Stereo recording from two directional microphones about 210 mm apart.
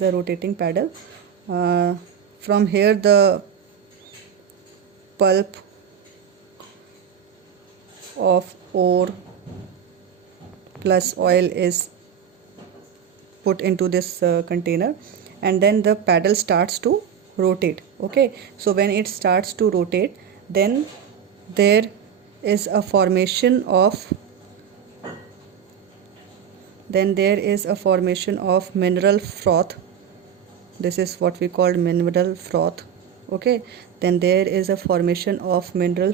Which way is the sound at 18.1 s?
50° right (ahead or behind).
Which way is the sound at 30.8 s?
50° right (ahead or behind).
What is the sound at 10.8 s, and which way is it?
Speech, 50° right (ahead or behind).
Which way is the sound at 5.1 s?
50° right (ahead or behind).